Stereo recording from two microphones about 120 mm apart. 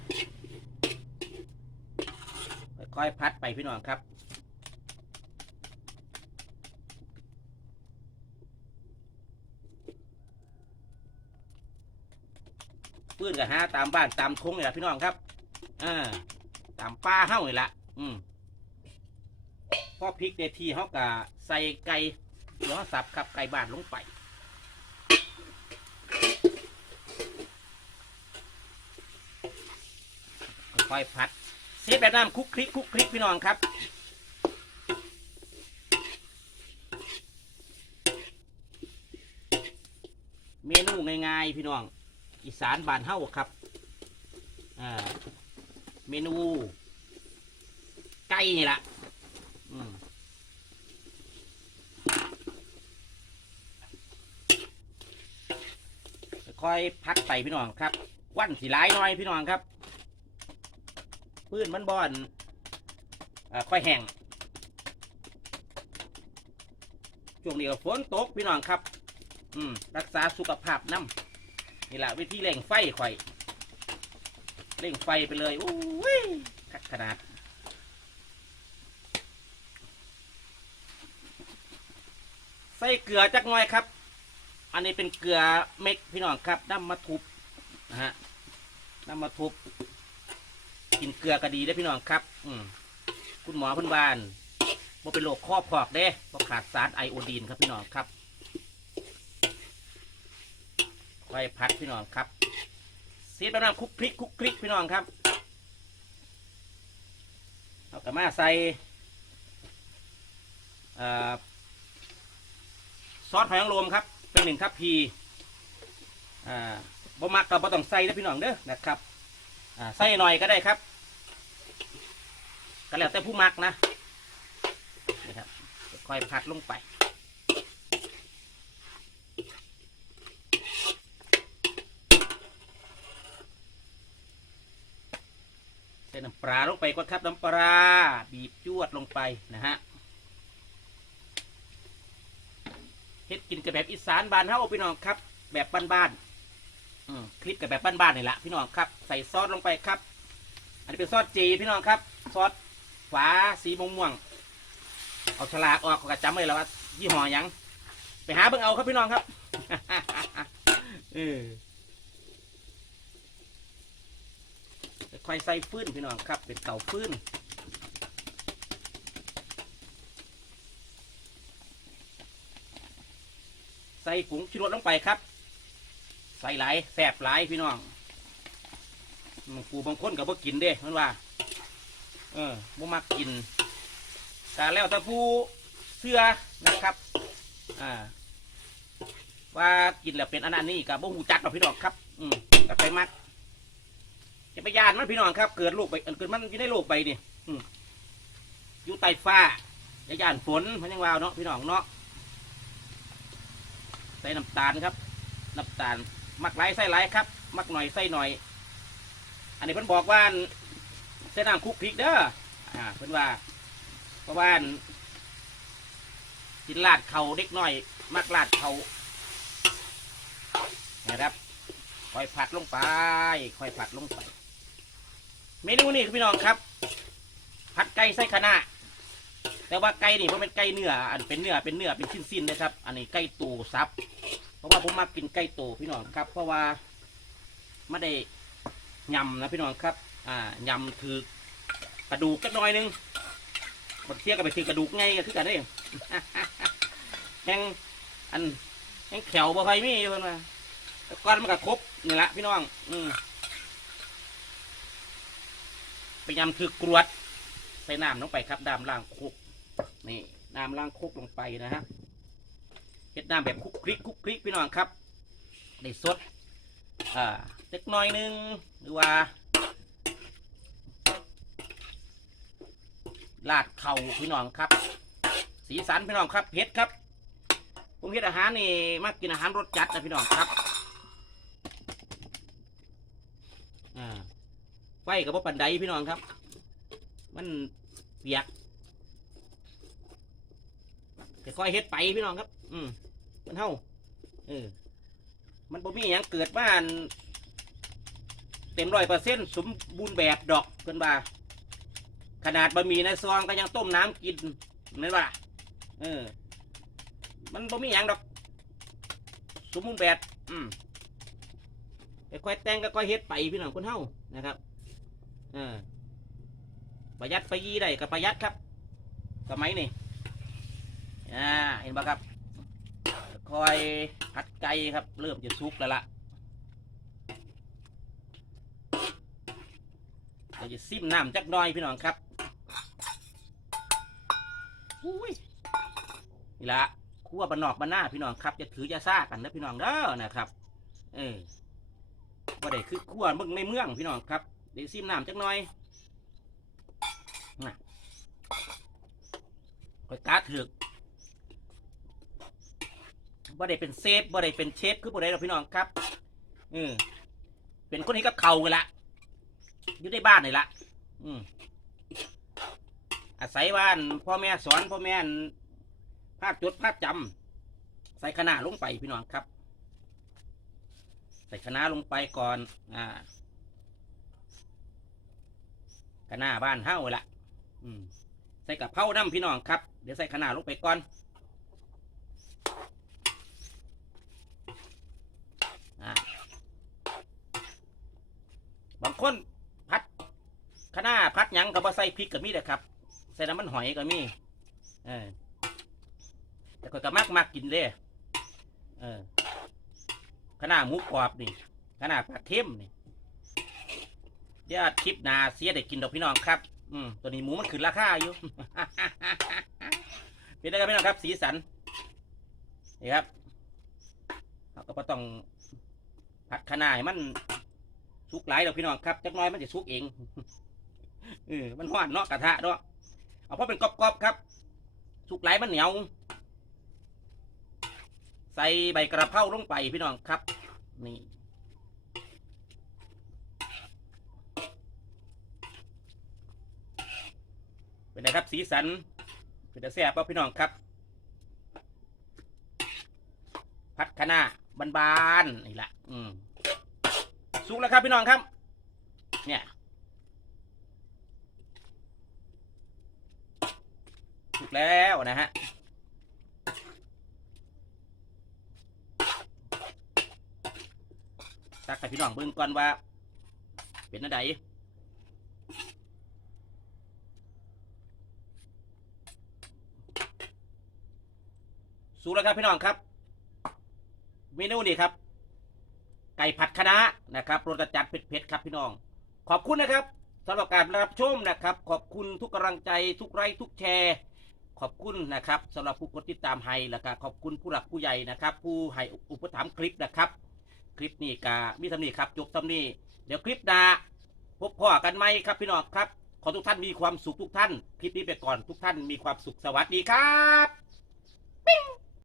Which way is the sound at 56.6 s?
10° left (ahead or behind).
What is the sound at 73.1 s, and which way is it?
Typewriter, 25° right (ahead or behind).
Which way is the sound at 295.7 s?
20° left (ahead or behind).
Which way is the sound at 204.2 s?
15° left (ahead or behind).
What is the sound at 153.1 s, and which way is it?
Speech, 20° left (ahead or behind).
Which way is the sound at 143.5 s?
15° left (ahead or behind).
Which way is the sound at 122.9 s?
10° left (ahead or behind).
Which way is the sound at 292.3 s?
10° right (ahead or behind).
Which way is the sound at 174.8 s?
10° left (ahead or behind).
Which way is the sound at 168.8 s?
25° right (ahead or behind).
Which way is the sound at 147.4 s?
10° left (ahead or behind).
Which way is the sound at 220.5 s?
30° right (ahead or behind).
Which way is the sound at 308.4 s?
25° right (ahead or behind).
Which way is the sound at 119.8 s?
15° left (ahead or behind).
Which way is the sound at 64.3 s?
20° right (ahead or behind).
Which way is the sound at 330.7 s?
15° left (ahead or behind).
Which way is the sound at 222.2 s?
15° left (ahead or behind).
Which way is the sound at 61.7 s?
Centre (ahead or behind).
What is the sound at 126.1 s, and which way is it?
Speech, 5° left (ahead or behind).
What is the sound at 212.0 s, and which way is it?
Speech, 15° left (ahead or behind).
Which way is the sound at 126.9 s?
25° right (ahead or behind).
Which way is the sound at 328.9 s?
25° right (ahead or behind).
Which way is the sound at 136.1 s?
15° left (ahead or behind).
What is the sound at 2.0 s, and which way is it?
Filing, 25° right (ahead or behind).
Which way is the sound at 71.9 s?
15° left (ahead or behind).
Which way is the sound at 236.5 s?
10° left (ahead or behind).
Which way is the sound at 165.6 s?
20° right (ahead or behind).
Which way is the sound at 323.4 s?
15° left (ahead or behind).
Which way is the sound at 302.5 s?
15° left (ahead or behind).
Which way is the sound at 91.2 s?
15° left (ahead or behind).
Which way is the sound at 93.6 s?
15° left (ahead or behind).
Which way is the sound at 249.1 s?
5° left (ahead or behind).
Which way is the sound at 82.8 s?
15° left (ahead or behind).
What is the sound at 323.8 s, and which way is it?
Speech, 15° left (ahead or behind).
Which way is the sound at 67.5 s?
15° left (ahead or behind).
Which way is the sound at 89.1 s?
20° left (ahead or behind).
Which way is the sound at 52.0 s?
25° right (ahead or behind).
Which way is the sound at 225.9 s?
15° left (ahead or behind).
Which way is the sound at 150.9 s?
20° left (ahead or behind).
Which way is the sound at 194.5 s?
15° left (ahead or behind).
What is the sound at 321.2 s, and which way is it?
Speech, 15° left (ahead or behind).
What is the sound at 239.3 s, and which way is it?
Speech, 15° left (ahead or behind).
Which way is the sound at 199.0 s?
15° left (ahead or behind).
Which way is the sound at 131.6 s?
25° right (ahead or behind).